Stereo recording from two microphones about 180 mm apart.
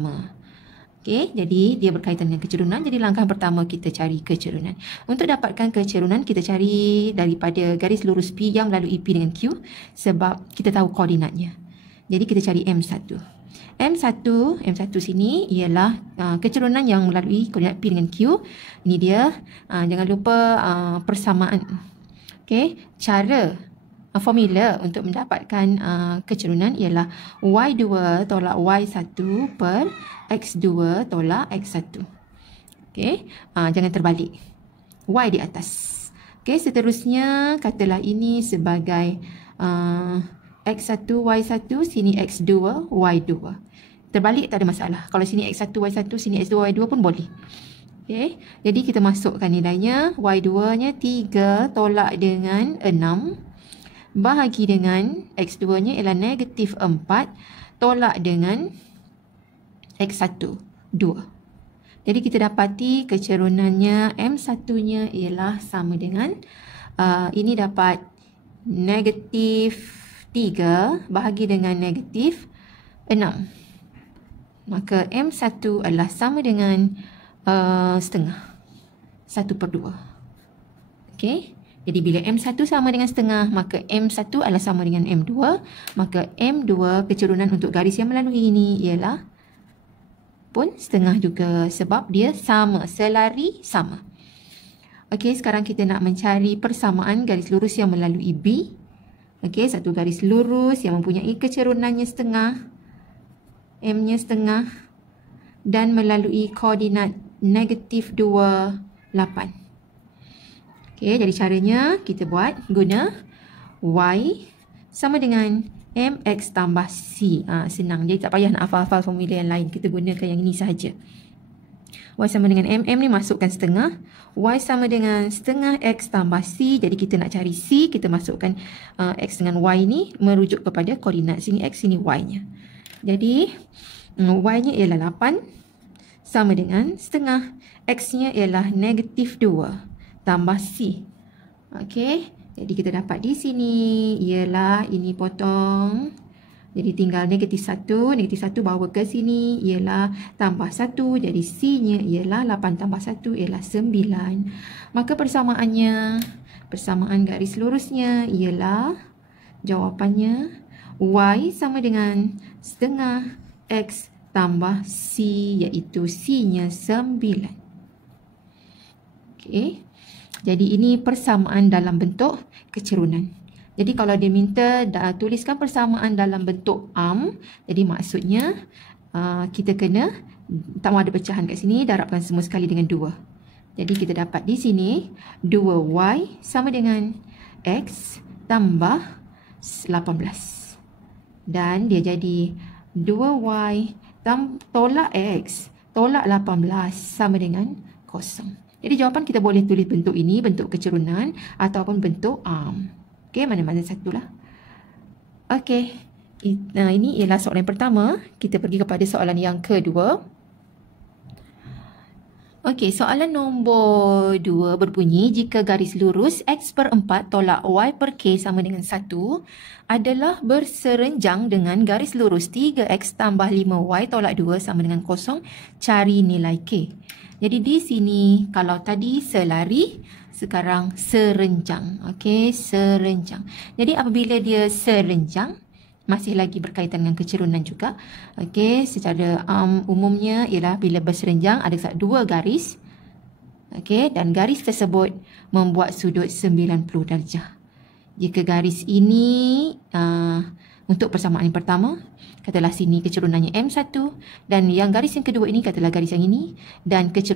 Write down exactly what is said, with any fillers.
Okey, jadi dia berkaitan dengan kecerunan. Jadi langkah pertama kita cari kecerunan. Untuk dapatkan kecerunan, kita cari daripada garis lurus P yang melalui P dengan Q, sebab kita tahu koordinatnya. Jadi kita cari M satu. M satu, M satu sini ialah uh, kecerunan yang melalui koordinat P dengan Q. Ini dia. Uh, jangan lupa uh, persamaan. Okey, cara uh, formula untuk mendapatkan uh, kecerunan ialah Y dua tolak Y satu per X dua tolak X satu. Okey, uh, jangan terbalik. Y di atas. Okey, seterusnya katalah ini sebagai uh, X satu, Y satu, sini X dua, Y dua. Terbalik tak ada masalah. Kalau sini X satu, Y satu, sini X dua, Y dua pun boleh. Okay. Jadi kita masukkan nilainya. Y dua nya tiga tolak dengan enam. Bahagi dengan X dua nya ialah negatif empat tolak dengan X satu, dua. Jadi kita dapati kecerunannya M satu nya ialah sama dengan uh, ini dapat negatif tiga bahagi dengan negatif enam. Maka M satu adalah sama dengan uh, setengah. satu per dua. Okey. Jadi bila M satu sama dengan setengah, maka M satu adalah sama dengan M dua. Maka M dua kecerunan untuk garis yang melalui ini ialah pun setengah juga. Sebab dia sama. Selari sama. Okey, sekarang kita nak mencari persamaan garis lurus yang melalui B. Okey, satu garis lurus yang mempunyai kecerunannya setengah, M-nya setengah, dan melalui koordinat negatif dua, lapan. Okey, jadi caranya kita buat guna Y sama dengan M X tambah C. Ha, senang, jadi tak payah nak hafal-hafal formula yang lain. Kita gunakan yang ini sahaja. Y sama dengan M, M ni masukkan setengah. Y sama dengan setengah X tambah C. Jadi kita nak cari C, kita masukkan uh, X dengan Y ni merujuk kepada koordinat. Sini X, sini Y nya. Jadi um, Y nya ialah lapan sama dengan setengah. X nya ialah negatif dua tambah C. Okey, jadi kita dapat di sini ialah ini potong. Jadi tinggal negatif satu, negatif satu bawa ke sini ialah tambah satu. Jadi C-nya ialah lapan tambah satu ialah sembilan. Maka persamaannya, persamaan garis lurusnya ialah jawapannya Y sama dengan setengah X tambah C, iaitu C-nya sembilan. Okey, jadi ini persamaan dalam bentuk kecerunan. Jadi kalau dia minta dah tuliskan persamaan dalam bentuk arm, jadi maksudnya uh, kita kena, tak mahu ada pecahan kat sini, darabkan semua sekali dengan dua. Jadi kita dapat di sini dua Y sama dengan X tambah lapan belas. Dan dia jadi dua Y tolak X tolak lapan belas sama dengan kosong. Jadi jawapan kita boleh tulis bentuk ini, bentuk kecerunan ataupun bentuk arm. Okey, mana-mana satulah. Okey, nah, ini ialah soalan yang pertama. Kita pergi kepada soalan yang kedua. Okey, soalan nombor dua berbunyi, jika garis lurus X per empat tolak Y per K sama dengan satu adalah berserenjang dengan garis lurus tiga X tambah lima Y tolak dua sama dengan kosong, cari nilai K. Jadi di sini, kalau tadi selari, sekarang serenjang. Okey, serenjang. Jadi apabila dia serenjang, masih lagi berkaitan dengan kecerunan juga. Okey, secara um, umumnya ialah bila berserenjang ada dua garis. Okey, dan garis tersebut membuat sudut sembilan puluh darjah. Jika garis ini uh, untuk persamaan yang pertama, katalah sini kecerunannya M satu, dan yang garis yang kedua ini katalah garis yang ini, dan kecerunannya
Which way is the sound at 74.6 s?
55° right (ahead or behind).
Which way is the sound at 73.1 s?
60° right (ahead or behind).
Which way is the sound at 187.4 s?
50° right (ahead or behind).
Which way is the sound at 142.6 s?
55° right (ahead or behind).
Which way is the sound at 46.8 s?
65° right (ahead or behind).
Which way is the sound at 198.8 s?
55° right (ahead or behind).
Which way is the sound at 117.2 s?
60° right (ahead or behind).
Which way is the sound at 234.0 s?
65° right (ahead or behind).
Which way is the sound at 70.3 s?
55° right (ahead or behind).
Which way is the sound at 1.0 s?
75° right (ahead or behind).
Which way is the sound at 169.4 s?
60° right (ahead or behind).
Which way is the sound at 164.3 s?
55° right (ahead or behind).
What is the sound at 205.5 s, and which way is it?
A woman's voice, 60° right (ahead or behind).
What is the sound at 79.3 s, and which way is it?
A woman's voice, 70° right (ahead or behind).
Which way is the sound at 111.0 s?
55° right (ahead or behind).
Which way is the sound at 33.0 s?
65° right (ahead or behind).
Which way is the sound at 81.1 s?
65° right (ahead or behind).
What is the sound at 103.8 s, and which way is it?
A woman's voice, 55° right (ahead or behind).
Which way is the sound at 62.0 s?
60° right (ahead or behind).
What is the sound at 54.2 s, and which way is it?
A woman's voice, 60° right (ahead or behind).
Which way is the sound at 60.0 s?
65° right (ahead or behind).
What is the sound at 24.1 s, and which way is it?
A woman's voice, 65° right (ahead or behind).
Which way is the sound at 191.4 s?
50° right (ahead or behind).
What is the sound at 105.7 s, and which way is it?
A woman's voice, 60° right (ahead or behind).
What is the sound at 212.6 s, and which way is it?
A woman's voice, 70° right (ahead or behind).